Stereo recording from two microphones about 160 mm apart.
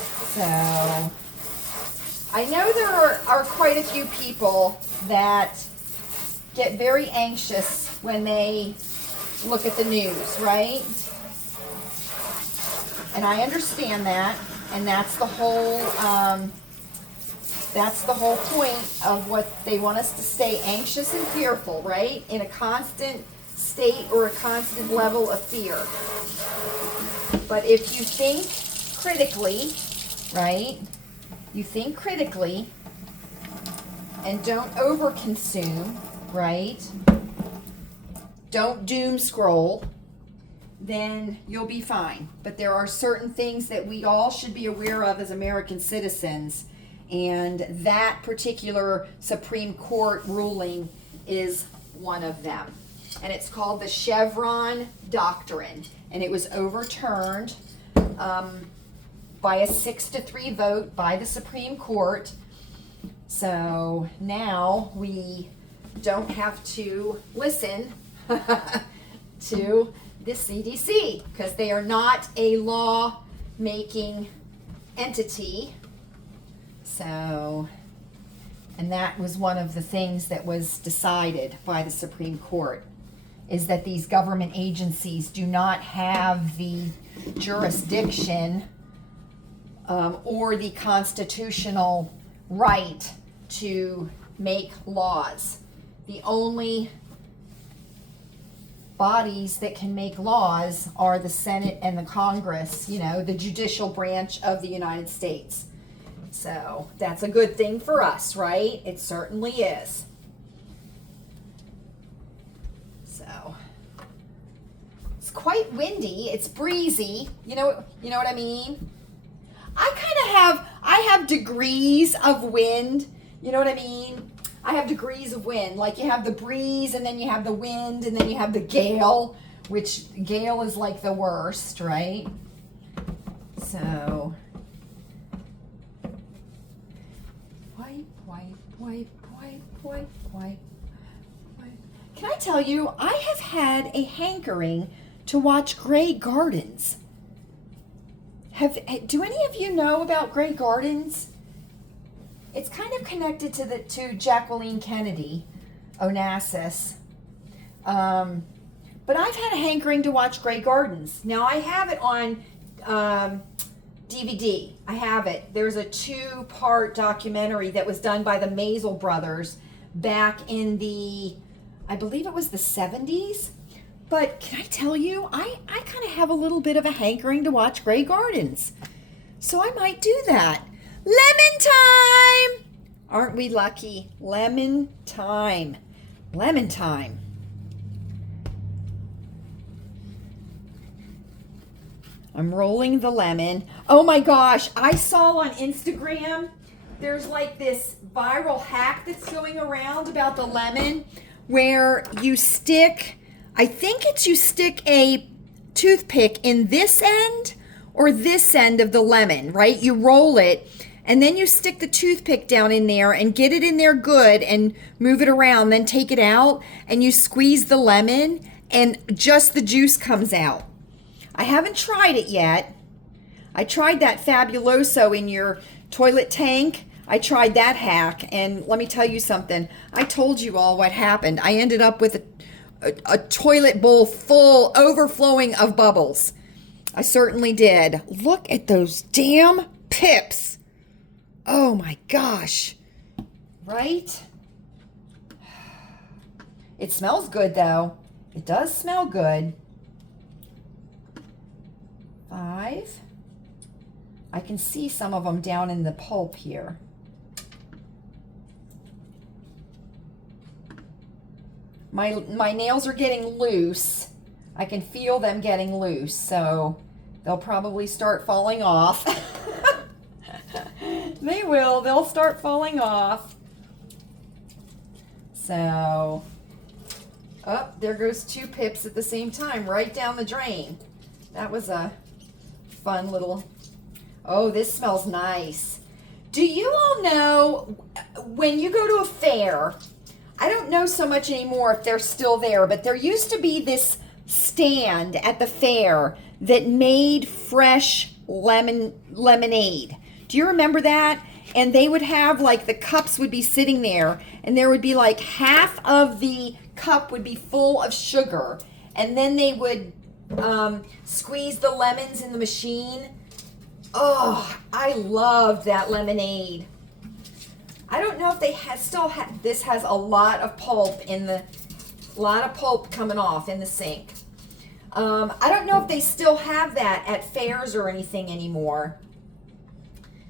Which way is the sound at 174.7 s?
60° left (ahead or behind).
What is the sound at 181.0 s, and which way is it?
A woman's voice, 55° left (ahead or behind).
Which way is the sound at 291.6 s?
35° left (ahead or behind).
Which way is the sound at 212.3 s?
90° left.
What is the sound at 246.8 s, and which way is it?
Speech, 30° left (ahead or behind).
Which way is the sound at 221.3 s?
45° left (ahead or behind).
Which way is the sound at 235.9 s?
75° left (ahead or behind).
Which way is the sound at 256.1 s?
5° left (ahead or behind).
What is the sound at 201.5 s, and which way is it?
A woman's voice, 70° left (ahead or behind).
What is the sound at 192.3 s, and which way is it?
A woman's voice, 45° left (ahead or behind).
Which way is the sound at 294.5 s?
50° left (ahead or behind).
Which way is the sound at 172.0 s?
35° left (ahead or behind).